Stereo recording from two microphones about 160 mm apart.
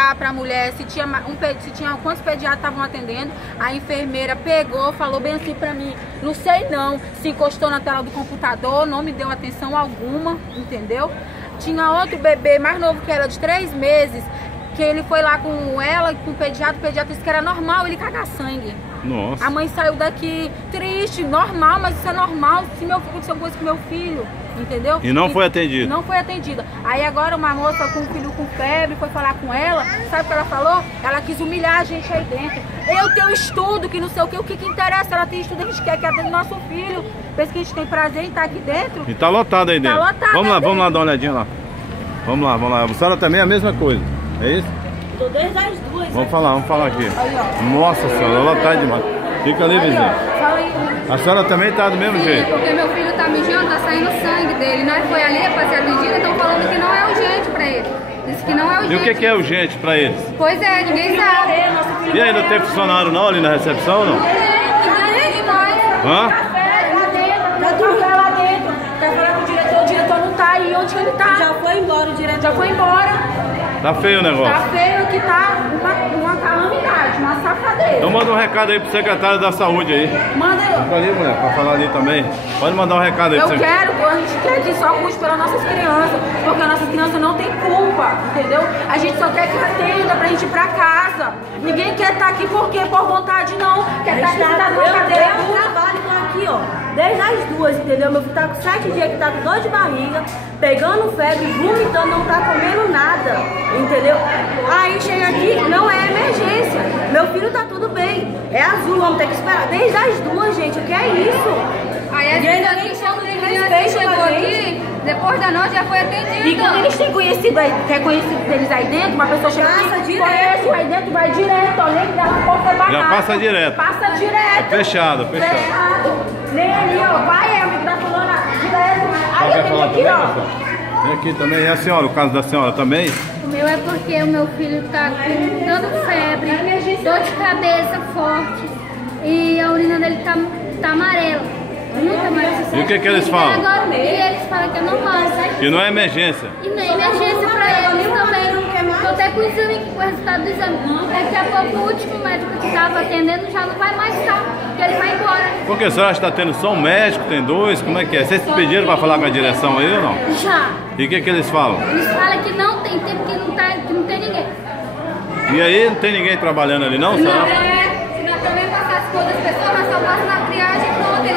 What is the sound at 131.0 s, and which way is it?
A man's voice, 25° right (ahead or behind).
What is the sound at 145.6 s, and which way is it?
Child singing, centre (ahead or behind).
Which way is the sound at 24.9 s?
Centre (ahead or behind).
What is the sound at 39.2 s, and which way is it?
Speech, 5° right (ahead or behind).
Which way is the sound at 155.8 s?
Centre (ahead or behind).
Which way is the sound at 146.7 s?
5° right (ahead or behind).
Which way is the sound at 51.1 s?
25° right (ahead or behind).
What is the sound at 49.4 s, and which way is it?
Speech, 35° right (ahead or behind).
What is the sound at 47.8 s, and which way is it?
Speech, 15° right (ahead or behind).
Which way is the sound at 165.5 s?
Centre (ahead or behind).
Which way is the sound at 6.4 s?
Centre (ahead or behind).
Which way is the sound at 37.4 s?
5° left (ahead or behind).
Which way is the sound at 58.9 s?
5° right (ahead or behind).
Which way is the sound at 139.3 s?
5° right (ahead or behind).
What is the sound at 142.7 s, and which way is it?
Child singing, centre (ahead or behind).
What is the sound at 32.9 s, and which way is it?
Speech, centre (ahead or behind).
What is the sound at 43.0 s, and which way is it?
Speech, 20° right (ahead or behind).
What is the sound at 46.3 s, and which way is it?
Speech, 25° right (ahead or behind).